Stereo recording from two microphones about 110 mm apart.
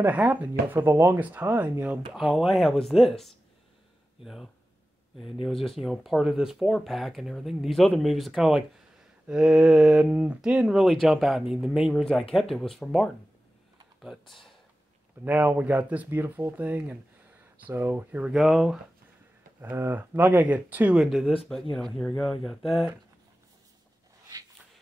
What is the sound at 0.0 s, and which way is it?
Speech, 15° right (ahead or behind).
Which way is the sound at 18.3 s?
5° right (ahead or behind).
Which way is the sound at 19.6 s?
15° right (ahead or behind).